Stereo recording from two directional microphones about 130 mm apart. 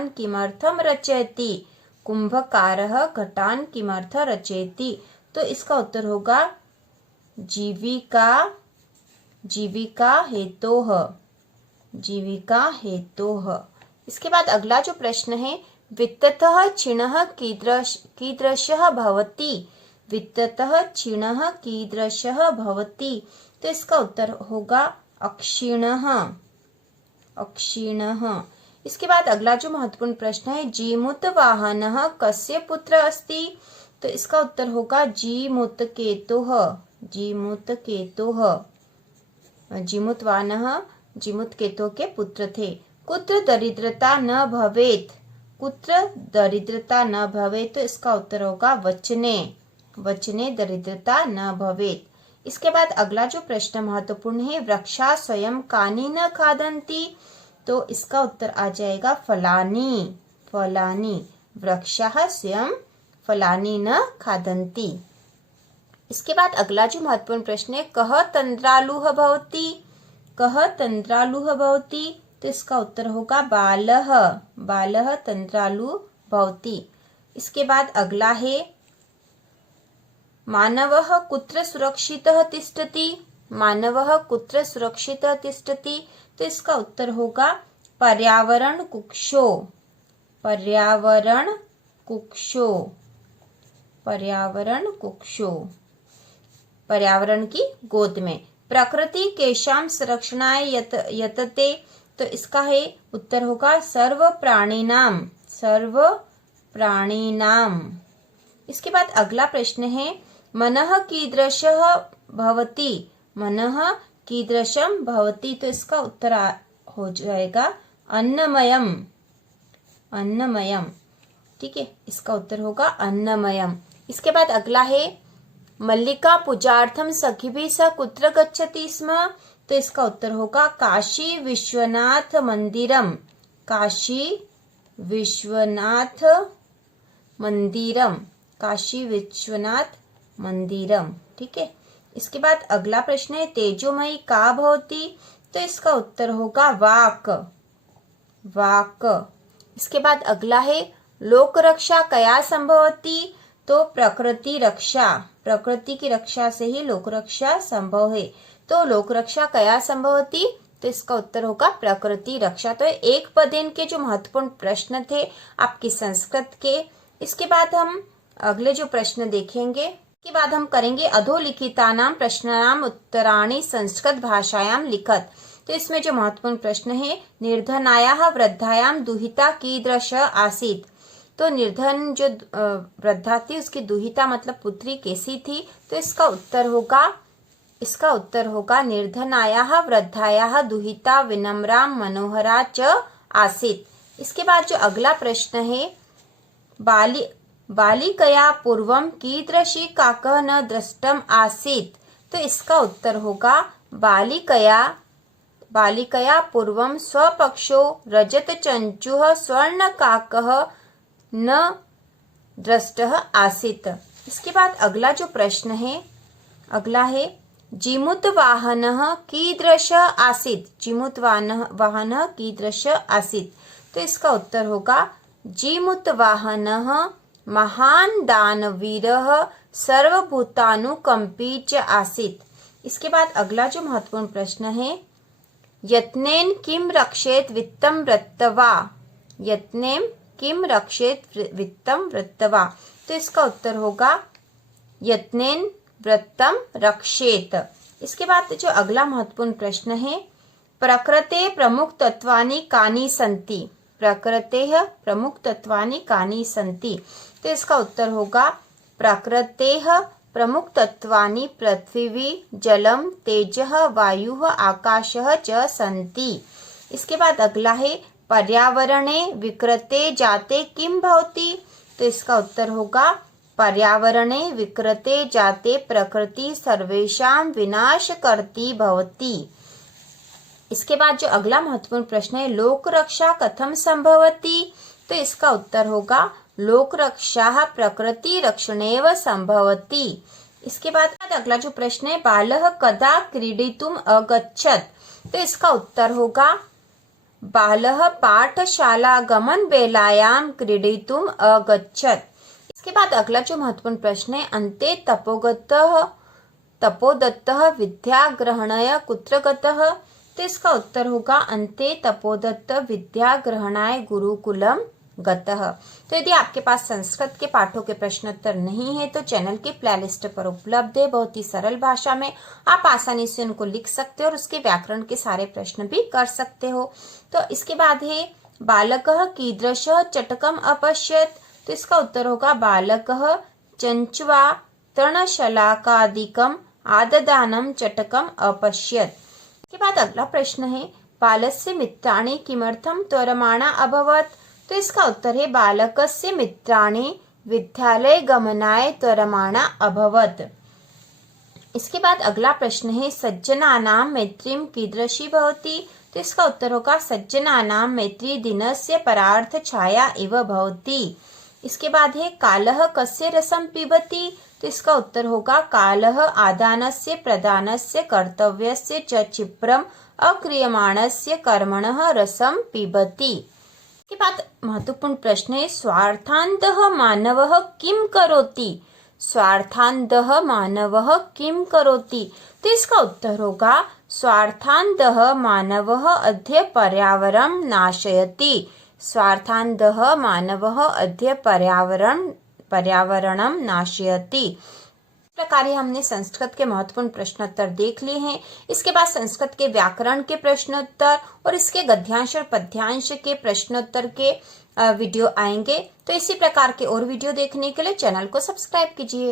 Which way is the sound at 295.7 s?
25° right (ahead or behind).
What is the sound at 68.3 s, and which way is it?
Speech, 25° right (ahead or behind).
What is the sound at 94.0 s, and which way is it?
Speech, 35° right (ahead or behind).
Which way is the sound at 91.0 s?
40° right (ahead or behind).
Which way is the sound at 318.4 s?
30° right (ahead or behind).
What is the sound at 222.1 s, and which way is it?
Speech, 15° right (ahead or behind).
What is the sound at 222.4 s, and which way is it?
A woman's voice, 30° right (ahead or behind).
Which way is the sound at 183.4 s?
30° right (ahead or behind).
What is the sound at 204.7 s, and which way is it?
A woman's voice, 25° right (ahead or behind).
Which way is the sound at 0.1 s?
30° right (ahead or behind).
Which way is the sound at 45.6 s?
30° right (ahead or behind).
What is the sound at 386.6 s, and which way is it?
A woman's voice, 25° right (ahead or behind).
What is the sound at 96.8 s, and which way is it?
Speech, 30° right (ahead or behind).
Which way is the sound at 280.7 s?
30° right (ahead or behind).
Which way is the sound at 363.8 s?
30° right (ahead or behind).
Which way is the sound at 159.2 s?
30° right (ahead or behind).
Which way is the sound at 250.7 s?
25° right (ahead or behind).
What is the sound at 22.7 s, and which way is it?
A woman's voice, 35° right (ahead or behind).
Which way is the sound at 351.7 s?
30° right (ahead or behind).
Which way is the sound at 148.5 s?
35° right (ahead or behind).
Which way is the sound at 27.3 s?
35° right (ahead or behind).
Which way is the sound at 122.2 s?
35° right (ahead or behind).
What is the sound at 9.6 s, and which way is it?
Speech, 40° right (ahead or behind).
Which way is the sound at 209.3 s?
15° right (ahead or behind).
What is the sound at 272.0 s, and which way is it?
Speech, 35° right (ahead or behind).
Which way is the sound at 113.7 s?
30° right (ahead or behind).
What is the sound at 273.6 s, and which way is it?
Speech, 25° right (ahead or behind).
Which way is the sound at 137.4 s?
35° right (ahead or behind).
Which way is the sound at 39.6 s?
35° right (ahead or behind).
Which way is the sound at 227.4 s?
25° right (ahead or behind).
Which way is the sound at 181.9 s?
30° right (ahead or behind).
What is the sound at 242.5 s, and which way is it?
Speech, 30° right (ahead or behind).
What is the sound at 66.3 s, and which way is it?
Speech, 30° right (ahead or behind).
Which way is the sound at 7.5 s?
35° right (ahead or behind).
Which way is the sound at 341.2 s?
30° right (ahead or behind).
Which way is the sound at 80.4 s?
35° right (ahead or behind).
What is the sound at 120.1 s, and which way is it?
Speech, 40° right (ahead or behind).